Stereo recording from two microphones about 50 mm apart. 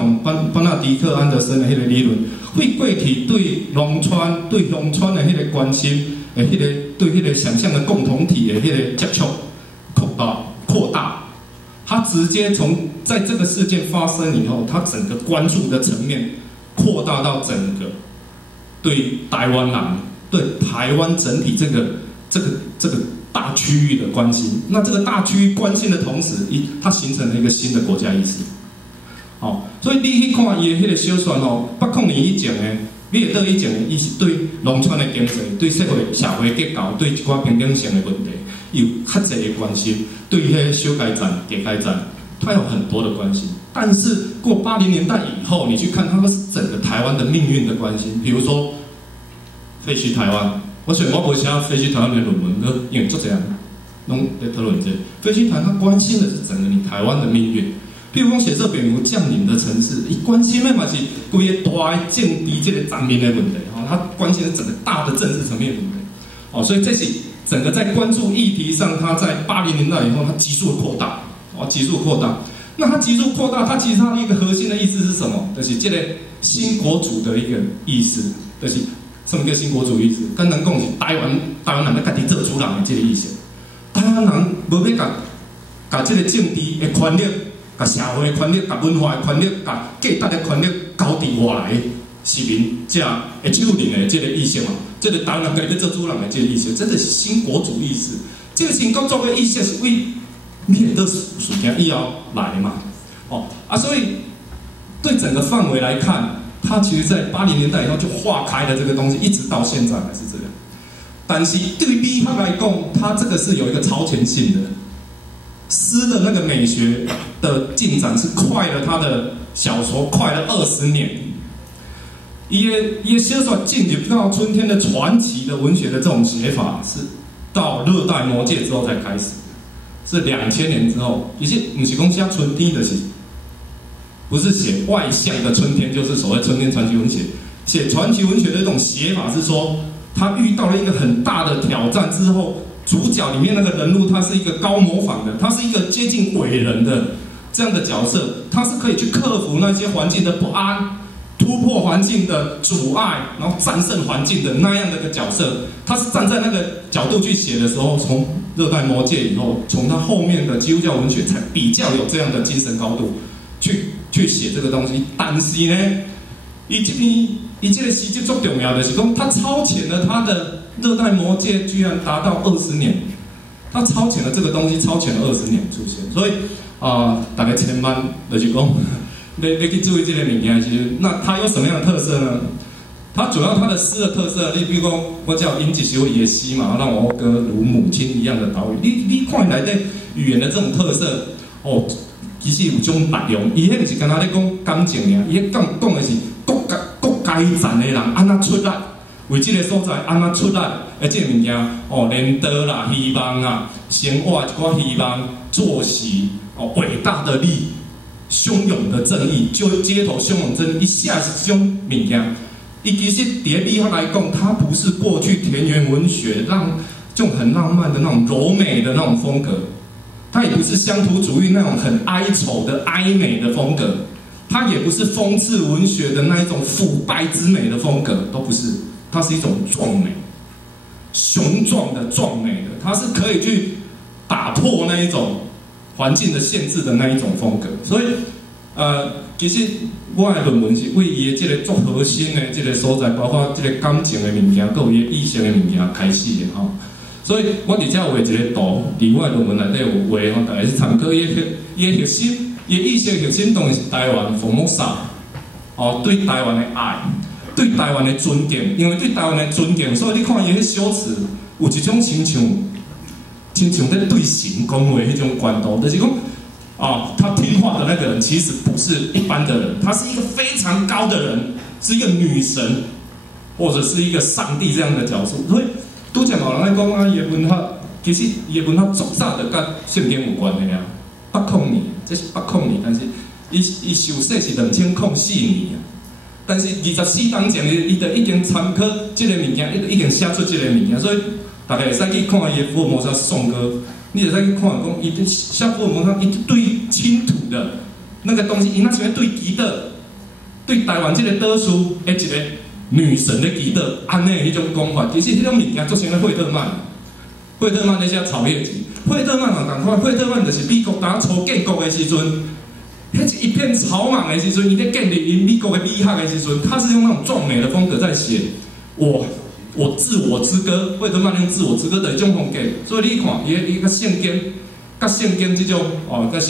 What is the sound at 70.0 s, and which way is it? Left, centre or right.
A man's voice, left.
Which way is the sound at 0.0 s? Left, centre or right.
Left.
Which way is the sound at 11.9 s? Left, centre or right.
Left.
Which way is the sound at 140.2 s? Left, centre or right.
Left.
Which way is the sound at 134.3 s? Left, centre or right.
Left.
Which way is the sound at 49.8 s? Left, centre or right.
Left.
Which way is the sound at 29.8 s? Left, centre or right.
Left.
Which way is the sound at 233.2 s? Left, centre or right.
Left.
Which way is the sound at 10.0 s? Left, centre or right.
Left.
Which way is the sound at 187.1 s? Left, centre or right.
Left.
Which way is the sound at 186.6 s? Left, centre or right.
Left.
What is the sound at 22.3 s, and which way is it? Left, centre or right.
Beatboxing, left.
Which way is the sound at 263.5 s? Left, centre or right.
Left.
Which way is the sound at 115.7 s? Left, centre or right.
Left.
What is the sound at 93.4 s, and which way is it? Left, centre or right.
A man's voice, left.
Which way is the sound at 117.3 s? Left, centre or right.
Left.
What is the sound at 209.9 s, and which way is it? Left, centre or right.
Speech, left.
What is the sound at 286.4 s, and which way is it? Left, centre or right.
Speech, left.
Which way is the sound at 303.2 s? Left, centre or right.
Left.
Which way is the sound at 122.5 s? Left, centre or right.
Left.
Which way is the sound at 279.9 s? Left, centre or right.
Left.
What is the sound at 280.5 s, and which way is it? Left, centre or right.
A man's voice, left.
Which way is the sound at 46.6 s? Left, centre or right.
Left.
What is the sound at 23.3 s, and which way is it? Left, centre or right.
Speech, left.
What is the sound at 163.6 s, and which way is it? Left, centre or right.
A man's voice, left.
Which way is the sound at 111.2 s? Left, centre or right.
Left.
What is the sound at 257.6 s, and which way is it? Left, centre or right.
A man's voice, left.